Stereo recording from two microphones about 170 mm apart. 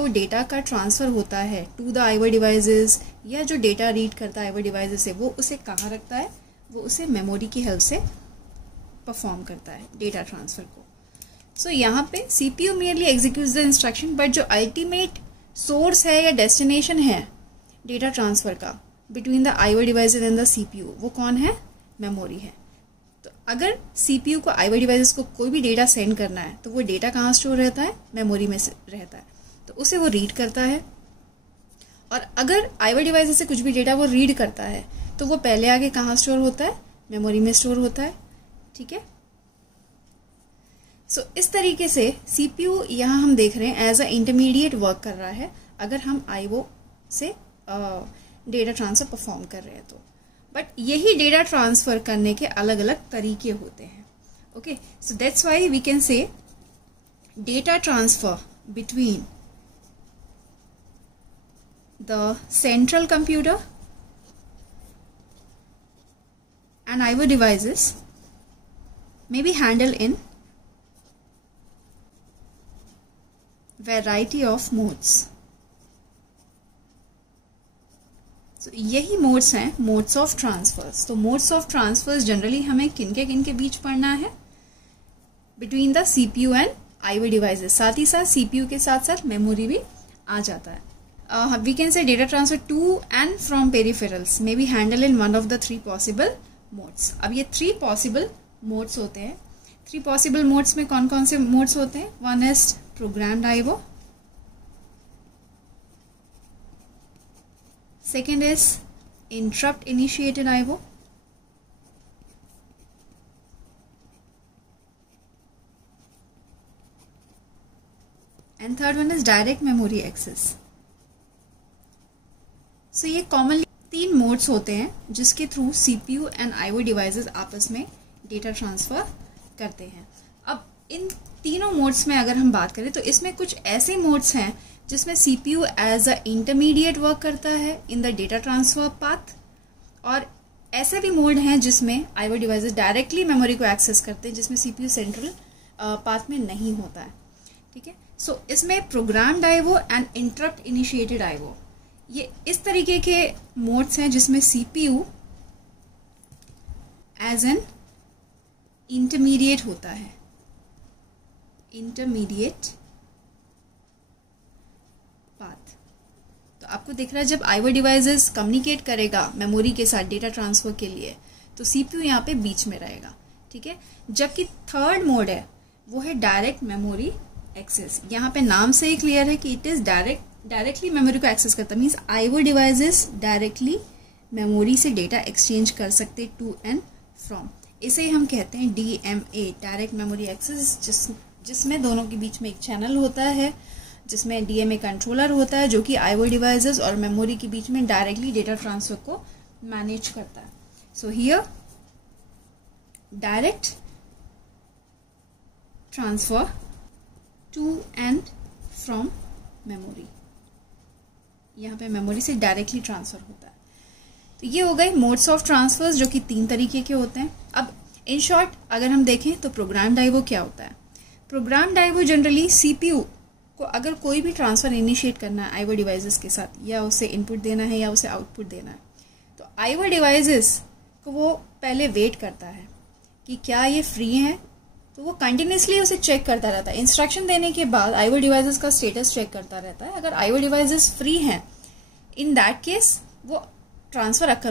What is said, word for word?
Data का transfer होता है टू द आईओ डिवाइसेस या जो डेटा रीड करता है आईओ डिवाइसेस से, वो उसे कहाँ रखता है? वो उसे मेमोरी की हेल्प से परफॉर्म करता है डेटा ट्रांसफ़र को। सो so, यहाँ पे CPU merely executes the instruction, but जो अल्टीमेट सोर्स है या डेस्टिनेशन है डेटा ट्रांसफ़र का between the IO devices and the CPU, वो कौन है? मेमोरी है। तो अगर सीपीयू को आईओ डिवाइसेस को कोई भी डेटा सेंड करना है तो वो डेटा कहाँ स्टोर रहता है? मेमोरी में रहता है, तो उसे वो रीड करता है। और अगर आईओ डिवाइसेस से कुछ भी डेटा वो रीड करता है तो वो पहले आगे कहाँ स्टोर होता है? मेमोरी में स्टोर होता है। ठीक है, सो so, इस तरीके से सीपीयू यहाँ हम देख रहे हैं एज अ इंटरमीडिएट वर्क कर रहा है अगर हम आईओ से डेटा ट्रांसफर परफॉर्म कर रहे हैं तो। बट यही डेटा ट्रांसफर करने के अलग अलग तरीके होते हैं। Okay, so that's why we can say data transfer between the central computer and I O devices may be handled in variety of modes. So यही modes हैं modes of transfers. तो modes of transfers generally हमें किन के किन के बीच पढ़ना है? Between the C P U and I O devices. साथ ही साथ C P U के साथ साथ memory भी आ जाता है. Uh, we can say data transfer to and from peripherals may be handled in one of the three possible modes. अब ये थ्री पॉसिबल मोड्स होते हैं। थ्री पॉसिबल मोड्स में कौन कौन से मोड्स होते हैं? One is programmed IO, second is interrupt initiated IO, and third one is direct memory access. सो ये कॉमनली तीन मोड्स होते हैं जिसके through CPU and IO devices आपस में डेटा ट्रांसफर करते हैं। अब इन तीनों मोड्स में अगर हम बात करें तो इसमें कुछ ऐसे मोड्स हैं जिसमें CPU as a intermediate work करता है in the data transfer path, और ऐसे भी मोड हैं जिसमें आईओ डिवाइसेस डायरेक्टली मेमोरी को एक्सेस करते हैं जिसमें सीपीयू सेंट्रल पाथ में नहीं होता है। ठीक है, सो so, इसमें programmed IO and interrupt initiated IO, ये इस तरीके के मोड्स हैं जिसमें सीपीयू एज एन इंटरमीडिएट होता है, इंटरमीडिएट पाथ। तो आपको दिख रहा है जब आईओ डिवाइसेस कम्युनिकेट करेगा मेमोरी के साथ डेटा ट्रांसफर के लिए तो सीपीयू यहाँ पे बीच में रहेगा। ठीक है, जबकि थर्ड मोड है वो है डायरेक्ट मेमोरी एक्सेस। यहाँ पे नाम से ही क्लियर है कि it is direct directly memory को एक्सेस करता, means IO devices directly memory से डेटा एक्सचेंज कर सकते टू एंड फ्रॉम। इसे हम कहते हैं D M A, direct memory access, जिस जिसमें दोनों के बीच में एक चैनल होता है, जिसमें डी एम ए कंट्रोलर होता है जो कि आईओ डिवाइसेस और मेमोरी के बीच में डायरेक्टली डेटा ट्रांसफर को मैनेज करता है। So here direct transfer to and from memory, यहाँ पे मेमोरी से डायरेक्टली ट्रांसफर होता है। तो ये हो गए मोड्स ऑफ ट्रांसफर्स जो कि तीन तरीके के होते हैं। अब इन शॉर्ट अगर हम देखें तो प्रोग्राम्ड आईओ क्या होता है? प्रोग्राम्ड आईओ जनरली सीपीयू को अगर कोई भी ट्रांसफर इनिशिएट करना है आईओ डिवाइसेस के साथ, या उसे इनपुट देना है या उसे आउटपुट देना है, तो आईओ डिवाइसेस को वो पहले वेट करता है कि क्या ये फ्री है, तो वो कंटिन्यूसली उसे चेक करता रहता है। इंस्ट्रक्शन देने के बाद आईओ डिवाइसेस का स्टेटस चेक करता रहता है। अगर आईओ डिवाइसेस फ्री हैं, इन दैट केस वो ट्रांसफर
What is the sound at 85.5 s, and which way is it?
A woman's voice, 60° right (ahead or behind).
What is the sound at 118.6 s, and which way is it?
A woman's voice, 60° right (ahead or behind).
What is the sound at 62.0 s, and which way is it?
A woman's voice, 65° right (ahead or behind).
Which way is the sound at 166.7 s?
60° right (ahead or behind).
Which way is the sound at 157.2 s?
60° right (ahead or behind).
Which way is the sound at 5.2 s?
65° right (ahead or behind).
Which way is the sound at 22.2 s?
55° right (ahead or behind).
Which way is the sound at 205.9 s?
70° right (ahead or behind).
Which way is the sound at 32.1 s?
50° right (ahead or behind).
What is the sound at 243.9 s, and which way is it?
Speech, 45° right (ahead or behind).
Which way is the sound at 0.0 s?
55° right (ahead or behind).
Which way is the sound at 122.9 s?
60° right (ahead or behind).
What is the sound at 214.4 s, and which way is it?
A woman's voice, 50° right (ahead or behind).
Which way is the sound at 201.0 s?
60° right (ahead or behind).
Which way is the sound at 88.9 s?
55° right (ahead or behind).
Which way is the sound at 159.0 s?
60° right (ahead or behind).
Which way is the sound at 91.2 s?
55° right (ahead or behind).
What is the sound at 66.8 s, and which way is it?
A woman's voice, 70° right (ahead or behind).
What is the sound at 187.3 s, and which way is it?
A woman's voice, 65° right (ahead or behind).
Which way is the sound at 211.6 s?
75° right (ahead or behind).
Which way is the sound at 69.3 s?
70° right (ahead or behind).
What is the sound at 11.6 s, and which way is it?
A woman's voice, 55° right (ahead or behind).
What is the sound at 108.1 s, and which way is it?
A woman's voice, 65° right (ahead or behind).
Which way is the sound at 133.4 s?
65° right (ahead or behind).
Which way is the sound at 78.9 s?
70° right (ahead or behind).